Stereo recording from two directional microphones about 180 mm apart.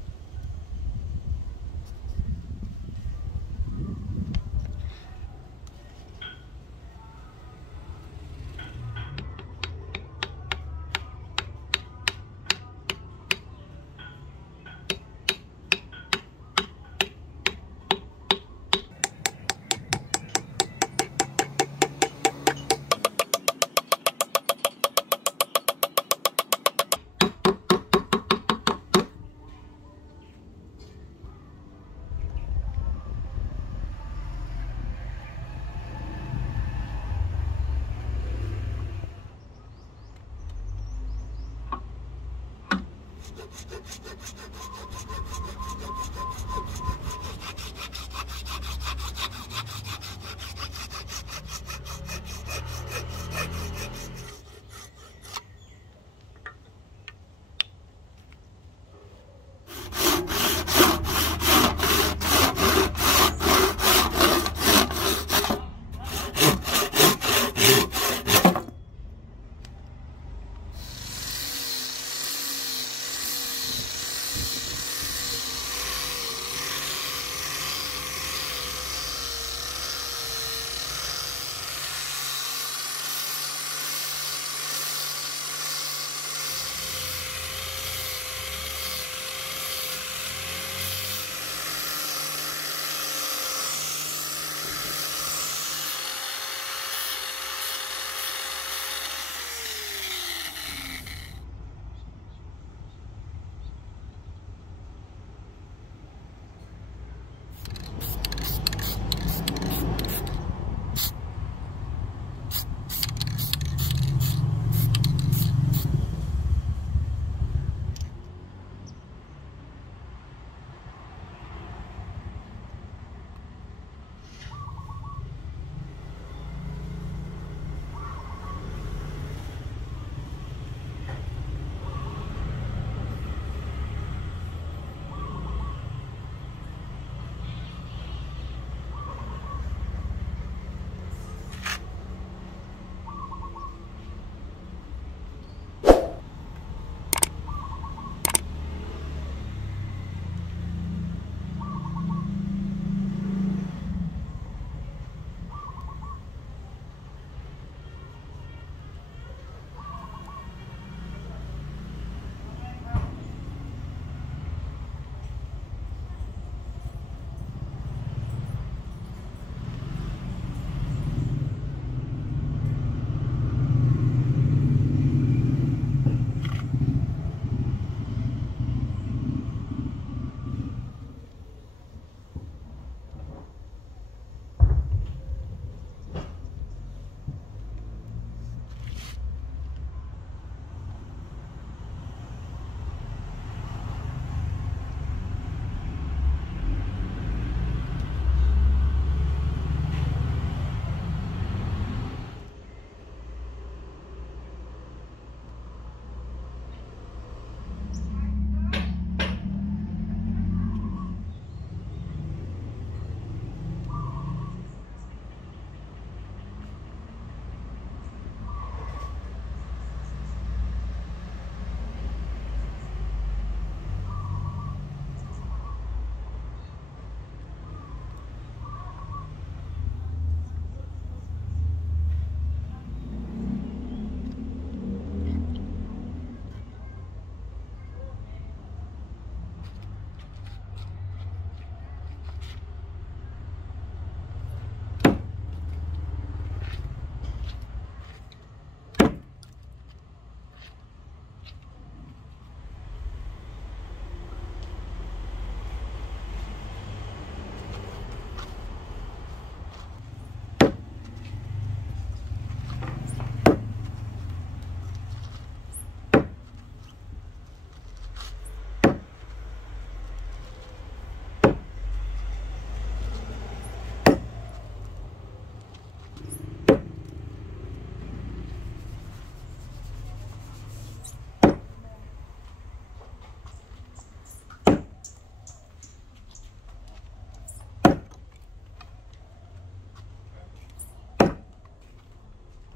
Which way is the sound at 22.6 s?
Centre (ahead or behind).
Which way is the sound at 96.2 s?
5° left (ahead or behind).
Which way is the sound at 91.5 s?
15° right (ahead or behind).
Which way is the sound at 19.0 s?
5° right (ahead or behind).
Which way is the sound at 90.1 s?
5° right (ahead or behind).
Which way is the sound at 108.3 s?
20° right (ahead or behind).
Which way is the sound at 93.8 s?
35° right (ahead or behind).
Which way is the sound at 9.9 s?
10° right (ahead or behind).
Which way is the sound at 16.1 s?
10° right (ahead or behind).